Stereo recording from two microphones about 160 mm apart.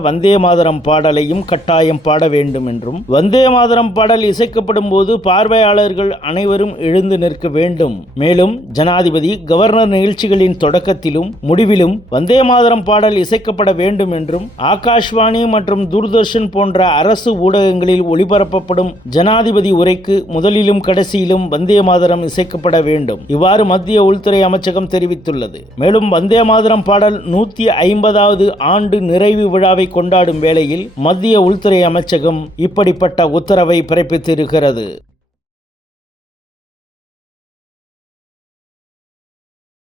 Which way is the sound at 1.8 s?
25° left (ahead or behind).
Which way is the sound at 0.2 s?
25° left (ahead or behind).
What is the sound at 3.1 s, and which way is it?
Speech, 25° left (ahead or behind).